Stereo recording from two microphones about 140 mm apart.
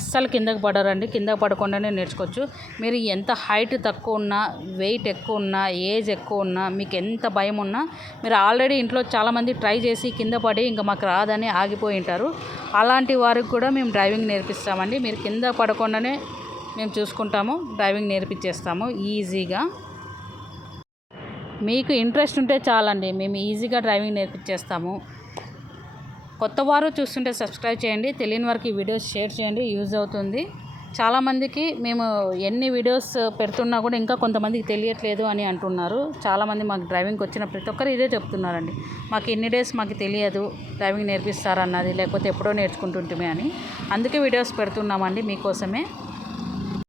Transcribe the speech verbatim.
అస్సలు కిందకి పడరండి. కింద పడకుండానే నేర్చుకోవచ్చు. మీరు ఎంత హైట్ తక్కువ ఉన్నా, వెయిట్ ఎక్కువ ఉన్నా, ఏజ్ ఎక్కువ ఉన్నా, మీకు ఎంత భయం ఉన్నా, మీరు ఆల్రెడీ ఇంట్లో చాలామంది ట్రై చేసి కింద పడి ఇంకా మాకు రాదని ఆగిపోయి ఉంటారు. అలాంటి వారికి కూడా మేము డ్రైవింగ్ నేర్పిస్తామండి. మీరు కింద పడకుండానే మేము చూసుకుంటాము, డ్రైవింగ్ నేర్పించేస్తాము ఈజీగా. మీకు ఇంట్రెస్ట్ ఉంటే చాలండి, మేము ఈజీగా డ్రైవింగ్ నేర్పించేస్తాము. కొత్త వారు చూస్తుంటే సబ్స్క్రైబ్ చేయండి. తెలియని వారికి వీడియోస్ షేర్ చేయండి, యూజ్ అవుతుంది. చాలామందికి మేము ఎన్ని వీడియోస్ పెడుతున్నా కూడా ఇంకా కొంతమందికి తెలియట్లేదు అని అంటున్నారు. చాలామంది మాకు డ్రైవింగ్కి వచ్చిన ప్రతి ఒక్కరు ఇదే చెప్తున్నారండి, మాకు ఎన్ని డేస్ మాకు తెలియదు డ్రైవింగ్ నేర్పిస్తారన్నది, లేకపోతే ఎప్పుడో నేర్చుకుంటుంటే అని. అందుకే వీడియోస్ పెడుతున్నామండి మీకోసమే.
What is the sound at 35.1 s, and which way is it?
A woman's voice, 30° right (ahead or behind).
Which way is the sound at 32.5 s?
15° right (ahead or behind).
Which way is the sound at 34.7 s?
60° right (ahead or behind).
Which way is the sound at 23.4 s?
10° right (ahead or behind).